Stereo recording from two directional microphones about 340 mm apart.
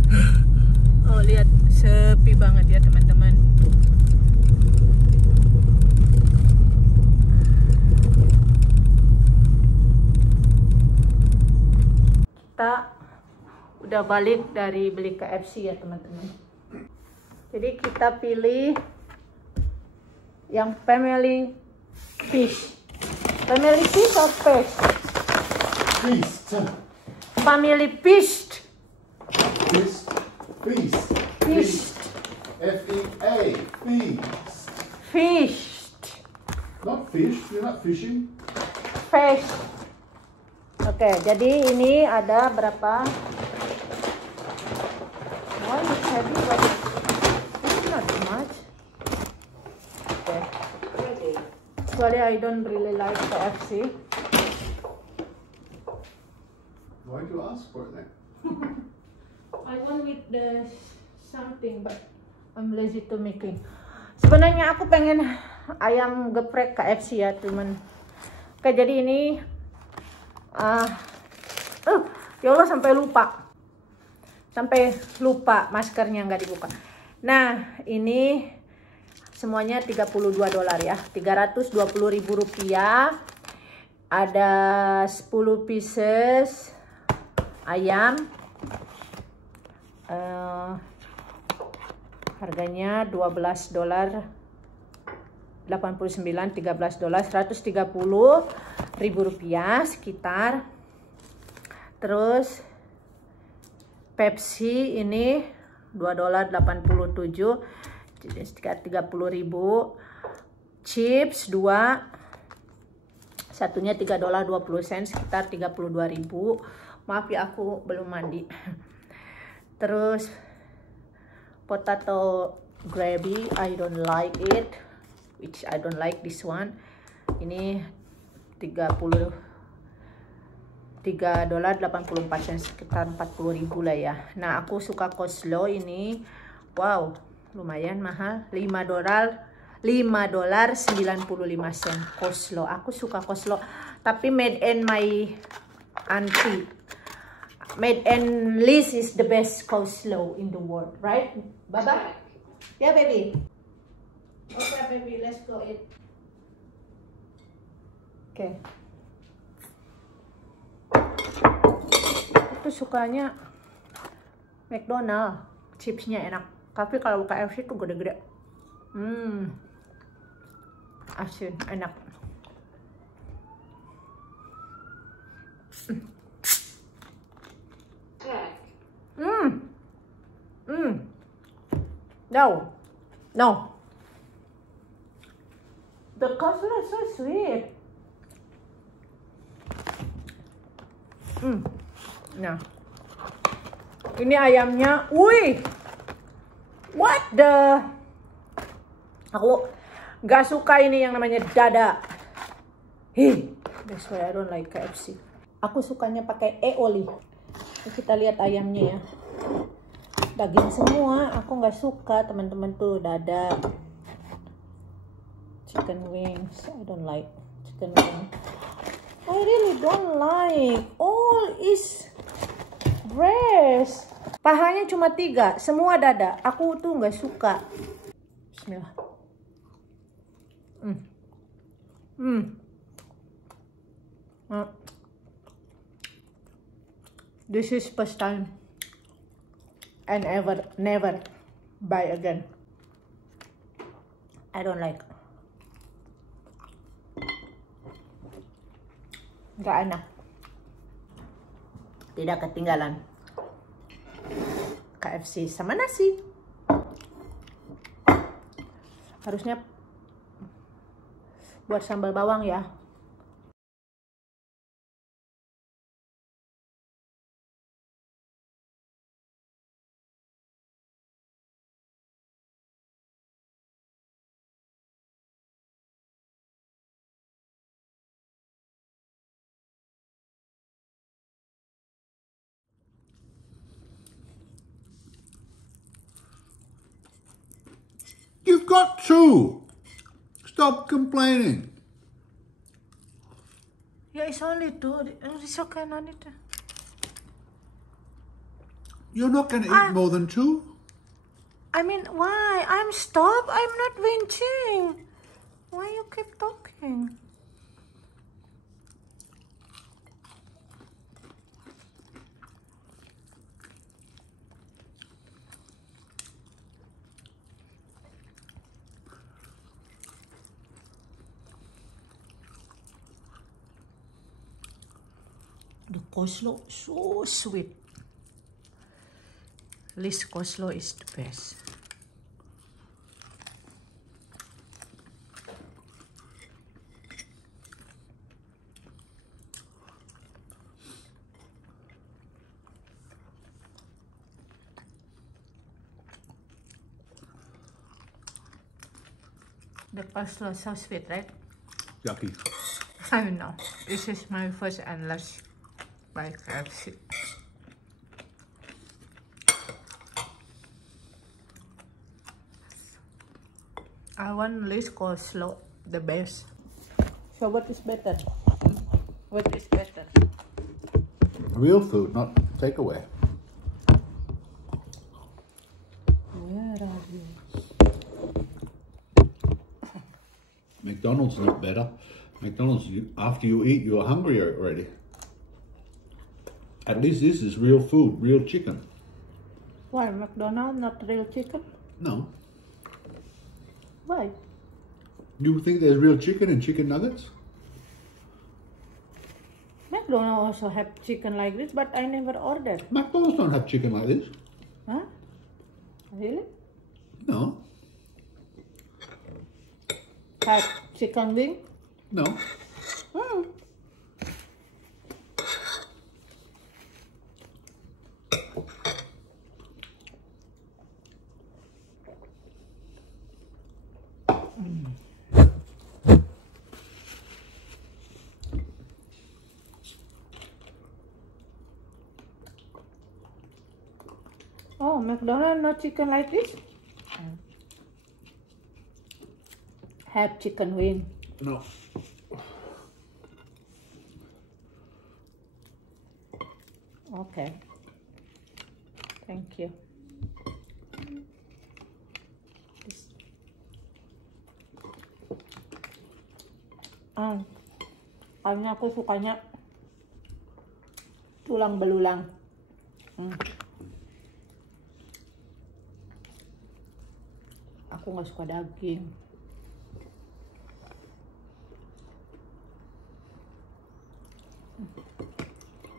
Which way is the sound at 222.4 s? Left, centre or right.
Right.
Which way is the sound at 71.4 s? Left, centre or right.
Centre.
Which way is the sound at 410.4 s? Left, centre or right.
Centre.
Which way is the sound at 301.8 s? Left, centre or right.
Centre.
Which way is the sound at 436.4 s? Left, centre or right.
Centre.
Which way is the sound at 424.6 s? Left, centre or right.
Centre.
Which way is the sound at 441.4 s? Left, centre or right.
Centre.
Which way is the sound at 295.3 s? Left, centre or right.
Centre.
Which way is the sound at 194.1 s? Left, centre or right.
Centre.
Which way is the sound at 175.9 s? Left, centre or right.
Centre.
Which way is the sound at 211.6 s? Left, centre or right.
Centre.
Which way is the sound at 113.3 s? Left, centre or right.
Centre.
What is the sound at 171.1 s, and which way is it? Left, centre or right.
Speech, centre.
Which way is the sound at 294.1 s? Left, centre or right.
Centre.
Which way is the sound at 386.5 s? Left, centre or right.
Centre.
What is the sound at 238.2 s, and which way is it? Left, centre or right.
Speech, centre.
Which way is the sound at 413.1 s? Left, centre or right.
Centre.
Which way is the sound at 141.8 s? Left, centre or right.
Centre.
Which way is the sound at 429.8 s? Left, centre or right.
Centre.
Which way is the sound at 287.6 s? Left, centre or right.
Centre.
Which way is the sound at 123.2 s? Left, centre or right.
Centre.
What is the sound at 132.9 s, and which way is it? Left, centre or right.
Speech, centre.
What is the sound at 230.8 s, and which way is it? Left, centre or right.
Speech, centre.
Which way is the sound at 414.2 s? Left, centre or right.
Right.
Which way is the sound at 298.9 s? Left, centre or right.
Centre.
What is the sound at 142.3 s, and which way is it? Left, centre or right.
Speech, centre.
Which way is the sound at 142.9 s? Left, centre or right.
Centre.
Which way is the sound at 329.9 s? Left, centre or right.
Centre.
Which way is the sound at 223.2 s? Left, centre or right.
Centre.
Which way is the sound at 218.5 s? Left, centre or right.
Right.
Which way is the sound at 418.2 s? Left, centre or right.
Centre.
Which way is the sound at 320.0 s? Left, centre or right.
Centre.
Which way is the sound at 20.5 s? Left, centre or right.
Centre.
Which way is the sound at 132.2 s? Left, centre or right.
Left.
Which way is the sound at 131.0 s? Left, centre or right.
Centre.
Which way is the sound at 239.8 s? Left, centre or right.
Centre.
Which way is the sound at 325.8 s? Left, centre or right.
Centre.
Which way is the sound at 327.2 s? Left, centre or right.
Centre.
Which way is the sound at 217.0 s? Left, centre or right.
Centre.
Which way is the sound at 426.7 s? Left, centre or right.
Centre.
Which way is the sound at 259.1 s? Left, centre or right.
Centre.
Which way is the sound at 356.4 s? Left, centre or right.
Centre.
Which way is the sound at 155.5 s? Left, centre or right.
Left.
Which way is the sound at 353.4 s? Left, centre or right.
Centre.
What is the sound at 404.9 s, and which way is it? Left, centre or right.
Speech, right.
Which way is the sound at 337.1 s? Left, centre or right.
Centre.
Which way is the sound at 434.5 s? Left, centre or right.
Centre.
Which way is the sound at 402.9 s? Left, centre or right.
Centre.